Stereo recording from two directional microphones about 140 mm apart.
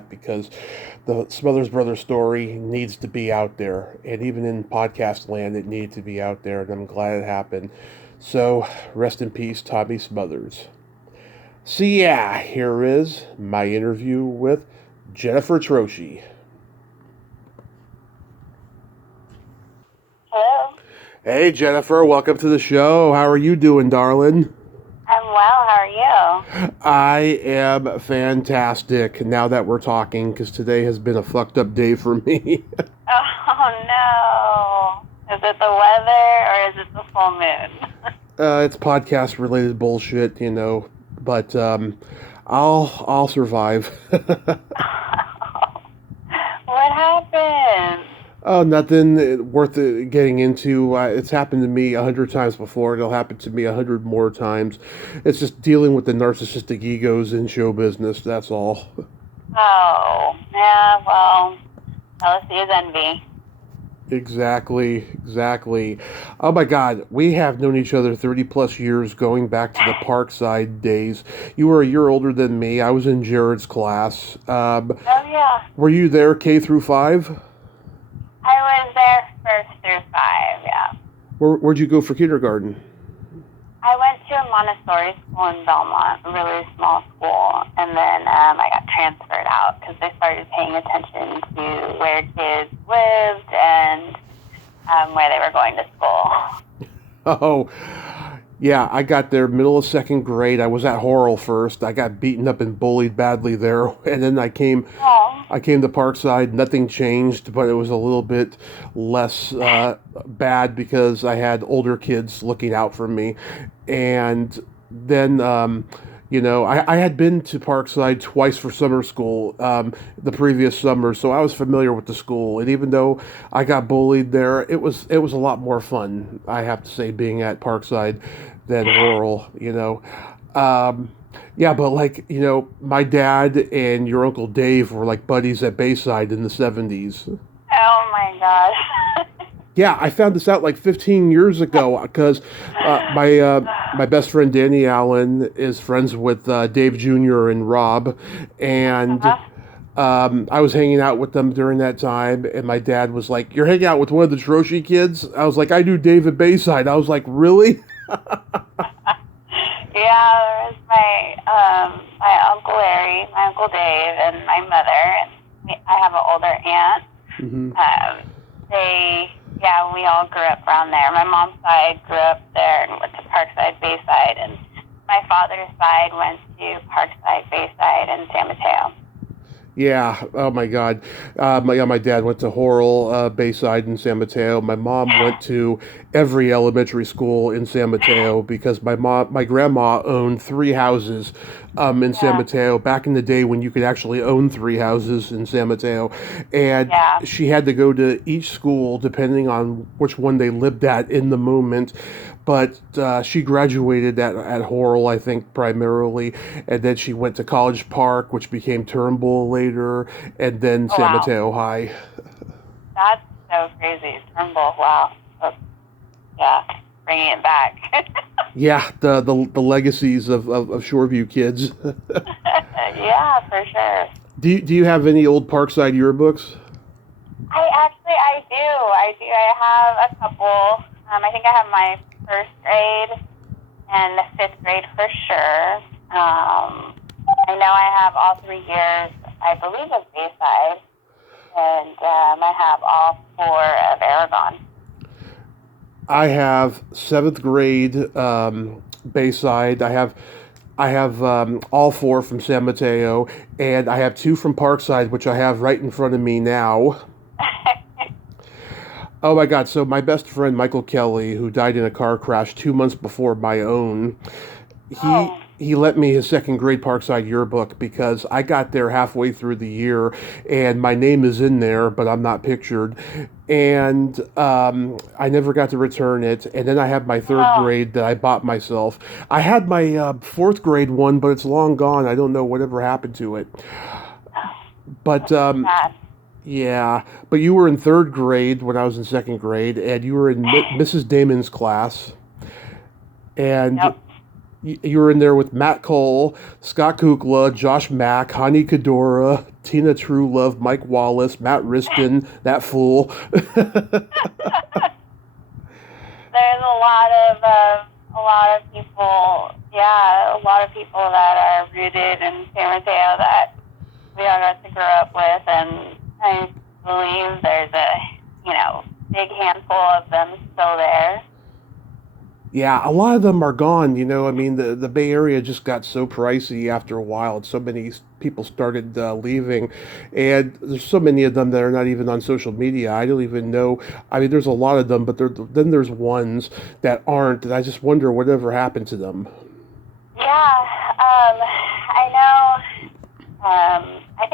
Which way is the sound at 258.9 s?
15° right (ahead or behind).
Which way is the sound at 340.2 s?
40° left (ahead or behind).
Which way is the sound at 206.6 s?
15° right (ahead or behind).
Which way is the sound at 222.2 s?
40° left (ahead or behind).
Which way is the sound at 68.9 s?
15° right (ahead or behind).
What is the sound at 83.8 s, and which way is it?
Speech, 40° left (ahead or behind).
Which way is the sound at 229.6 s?
40° left (ahead or behind).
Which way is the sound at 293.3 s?
15° right (ahead or behind).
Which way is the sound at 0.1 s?
20° right (ahead or behind).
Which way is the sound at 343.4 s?
40° left (ahead or behind).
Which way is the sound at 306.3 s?
40° left (ahead or behind).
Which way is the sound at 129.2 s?
15° right (ahead or behind).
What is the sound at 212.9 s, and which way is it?
Speech, 40° left (ahead or behind).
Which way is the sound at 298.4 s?
15° right (ahead or behind).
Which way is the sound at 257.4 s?
40° left (ahead or behind).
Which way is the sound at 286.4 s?
15° right (ahead or behind).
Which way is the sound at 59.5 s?
40° left (ahead or behind).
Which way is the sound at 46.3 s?
40° left (ahead or behind).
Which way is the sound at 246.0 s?
15° right (ahead or behind).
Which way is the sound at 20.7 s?
10° right (ahead or behind).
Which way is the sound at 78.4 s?
40° left (ahead or behind).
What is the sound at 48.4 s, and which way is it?
A man's voice, 10° right (ahead or behind).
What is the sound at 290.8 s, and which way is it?
Speech, 15° right (ahead or behind).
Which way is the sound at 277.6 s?
15° right (ahead or behind).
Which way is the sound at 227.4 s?
40° left (ahead or behind).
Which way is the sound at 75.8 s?
15° right (ahead or behind).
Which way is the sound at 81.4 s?
10° right (ahead or behind).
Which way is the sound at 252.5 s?
15° right (ahead or behind).